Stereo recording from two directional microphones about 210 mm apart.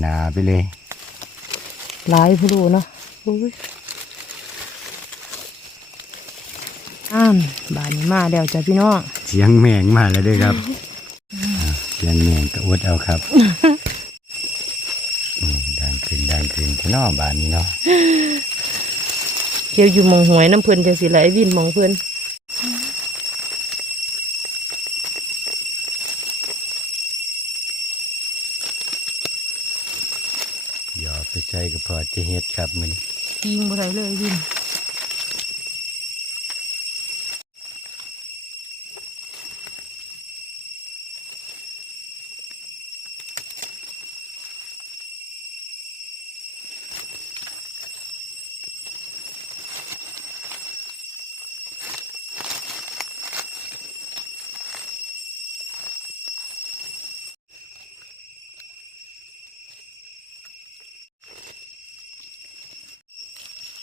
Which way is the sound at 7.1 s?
10° left (ahead or behind).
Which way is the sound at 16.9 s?
Centre (ahead or behind).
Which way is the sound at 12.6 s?
5° left (ahead or behind).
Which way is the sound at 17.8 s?
35° right (ahead or behind).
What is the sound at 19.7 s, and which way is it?
Speech, 30° right (ahead or behind).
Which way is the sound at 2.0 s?
40° left (ahead or behind).